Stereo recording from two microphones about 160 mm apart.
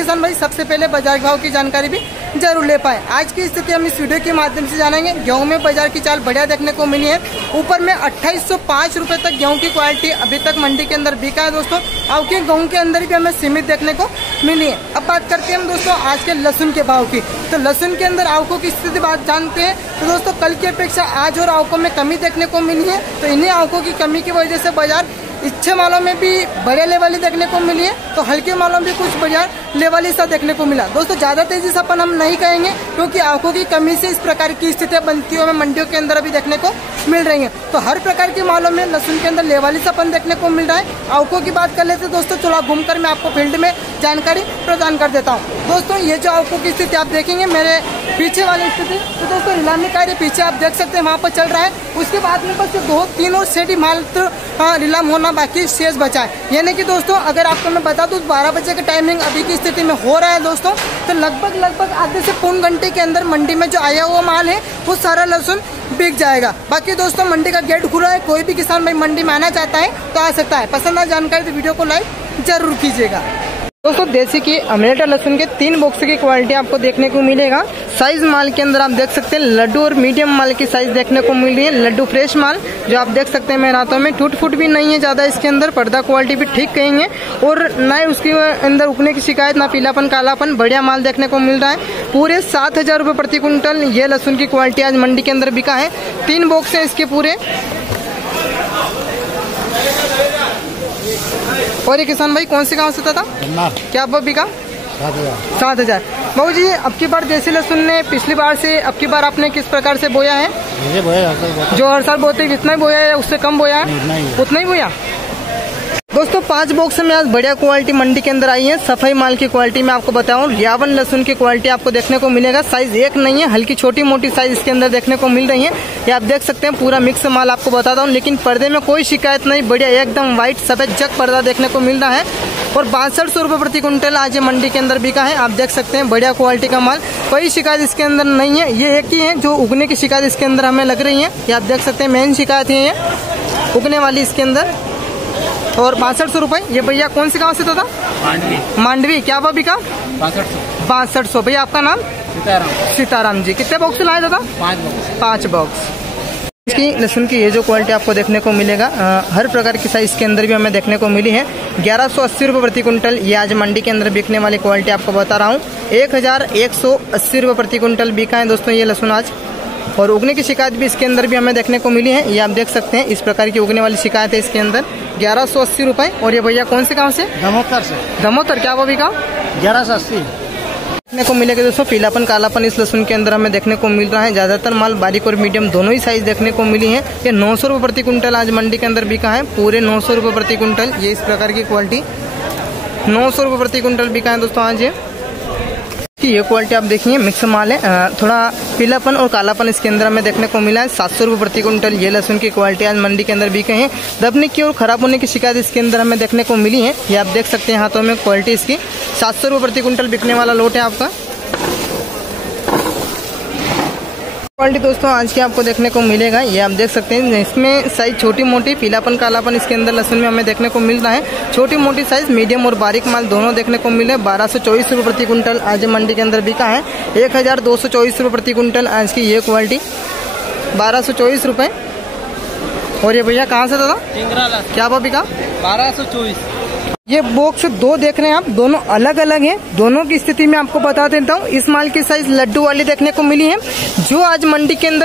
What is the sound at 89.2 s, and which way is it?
Speech, 5° left (ahead or behind).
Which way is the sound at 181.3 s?
5° right (ahead or behind).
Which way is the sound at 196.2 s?
10° left (ahead or behind).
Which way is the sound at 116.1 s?
5° left (ahead or behind).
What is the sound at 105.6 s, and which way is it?
Speech, 15° left (ahead or behind).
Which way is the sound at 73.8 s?
10° left (ahead or behind).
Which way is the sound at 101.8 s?
5° right (ahead or behind).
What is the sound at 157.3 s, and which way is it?
Speech, centre (ahead or behind).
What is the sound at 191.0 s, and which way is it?
Speech, 20° right (ahead or behind).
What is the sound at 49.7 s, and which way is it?
Speech, 5° right (ahead or behind).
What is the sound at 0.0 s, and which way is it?
A woman's voice, 5° right (ahead or behind).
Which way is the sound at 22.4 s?
5° right (ahead or behind).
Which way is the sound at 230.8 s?
Centre (ahead or behind).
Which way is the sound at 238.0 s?
Centre (ahead or behind).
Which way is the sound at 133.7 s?
Centre (ahead or behind).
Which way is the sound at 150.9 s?
5° left (ahead or behind).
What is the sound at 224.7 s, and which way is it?
Speech, 25° left (ahead or behind).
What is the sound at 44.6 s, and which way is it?
Speech, centre (ahead or behind).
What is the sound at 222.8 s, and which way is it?
Speech, centre (ahead or behind).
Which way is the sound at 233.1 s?
10° left (ahead or behind).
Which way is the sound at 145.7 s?
Centre (ahead or behind).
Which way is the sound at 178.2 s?
10° left (ahead or behind).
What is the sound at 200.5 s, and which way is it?
Speech, 5° right (ahead or behind).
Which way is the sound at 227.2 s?
Centre (ahead or behind).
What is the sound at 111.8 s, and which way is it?
Speech, 10° left (ahead or behind).